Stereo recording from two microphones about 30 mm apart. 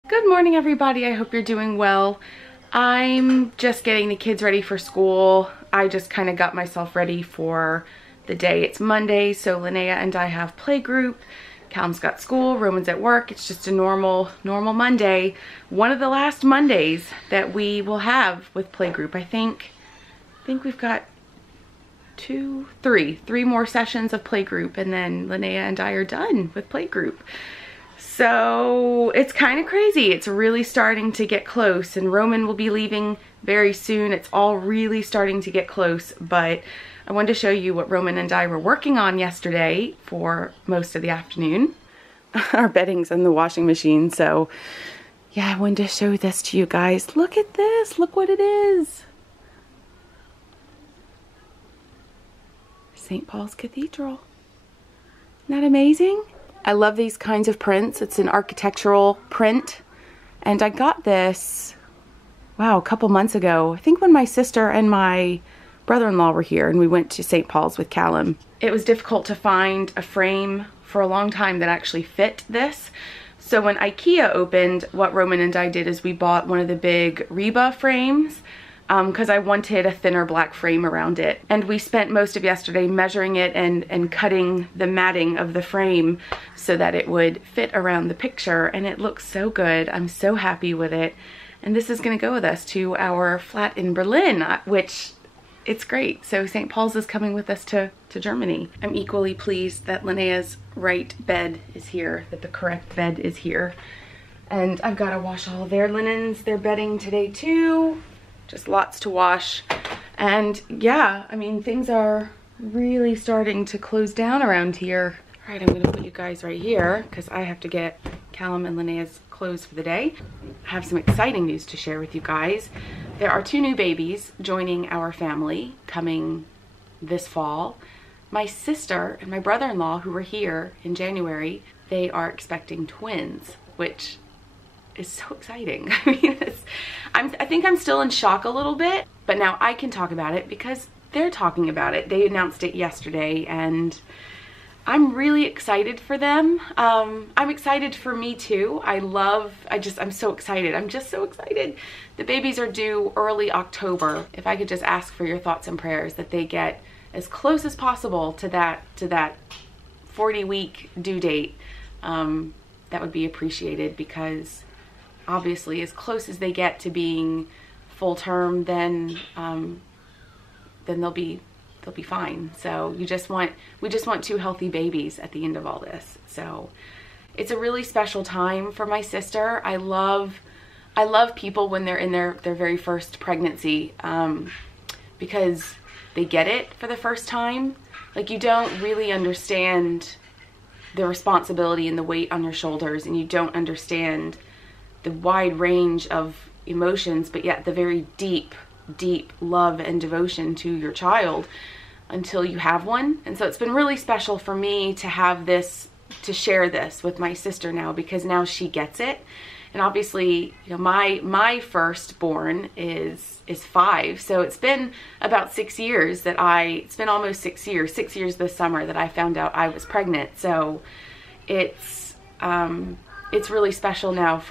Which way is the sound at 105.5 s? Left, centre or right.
Centre.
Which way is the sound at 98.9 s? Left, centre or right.
Centre.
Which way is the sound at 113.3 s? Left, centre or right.
Centre.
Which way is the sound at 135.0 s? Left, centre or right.
Centre.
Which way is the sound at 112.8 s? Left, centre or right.
Centre.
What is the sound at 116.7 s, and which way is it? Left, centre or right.
Speech, centre.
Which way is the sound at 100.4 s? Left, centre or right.
Centre.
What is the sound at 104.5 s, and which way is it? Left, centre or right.
A woman's voice, right.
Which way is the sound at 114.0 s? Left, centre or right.
Left.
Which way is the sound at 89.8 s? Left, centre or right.
Centre.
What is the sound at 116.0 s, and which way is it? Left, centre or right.
Speech, centre.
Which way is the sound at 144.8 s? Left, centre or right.
Centre.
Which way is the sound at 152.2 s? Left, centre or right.
Centre.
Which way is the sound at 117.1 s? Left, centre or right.
Centre.